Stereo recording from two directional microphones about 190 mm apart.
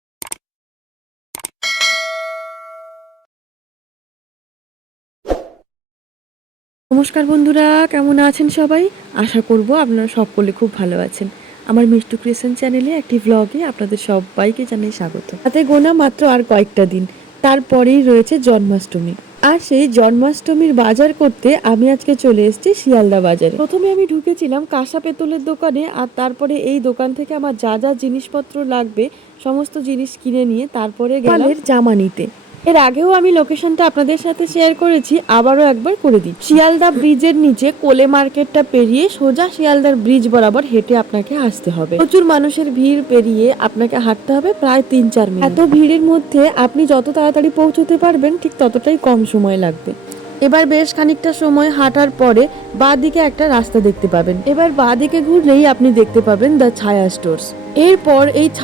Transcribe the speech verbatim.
নমস্কার বন্ধুরা, কেমন আছেন সবাই? আশা করব আপনারা সকলে খুব ভালো আছেন। আমার মিষ্টু ক্রিয়েশন চ্যানেলে একটি ব্লগে আপনাদের সবাইকে জানাই স্বাগত। হাতে গোনা মাত্র আর কয়েকটা দিন, তারপরেই রয়েছে জন্মাষ্টমী। আর সেই জন্মাষ্টমীর বাজার করতে আমি আজকে চলে এসেছি শিয়ালদা বাজারে। প্রথমে আমি ঢুকেছিলাম কাঁসা পেতলের দোকানে, আর তারপরে এই দোকান থেকে আমার যা যা জিনিসপত্র লাগবে সমস্ত জিনিস কিনে নিয়ে তারপরে গেলাম জামা নিতে। এর আগেও আমি লোকেশনটা আপনাদের সাথে শেয়ার করেছি, আবারও একবার করে দিই। শিয়ালদা ব্রিজের নিচে কোলে মার্কেটটা পেরিয়ে সোজা শিয়ালদার ব্রিজ বরাবর হেঁটে আপনাকে আসতে হবে। প্রচুর মানুষের ভিড় পেরিয়ে আপনাকে হাঁটতে হবে প্রায় তিন চার মিনিট। এত ভিড়ের মধ্যে আপনি যত তাড়াতাড়ি পৌঁছতে পারবেন ঠিক ততটাই কম সময় লাগবে। এবার বেশ খানিকটা সময় হাঁটার পরে বাঁ দিকে একটা রাস্তা দেখতে পাবেন। এবার বাঁ দিকে ঘুরলেই আপনি দেখতে পাবেন দ্য ছায়া স্টোর্স। এরপর এই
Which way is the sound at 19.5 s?
35° right (ahead or behind).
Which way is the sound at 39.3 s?
30° right (ahead or behind).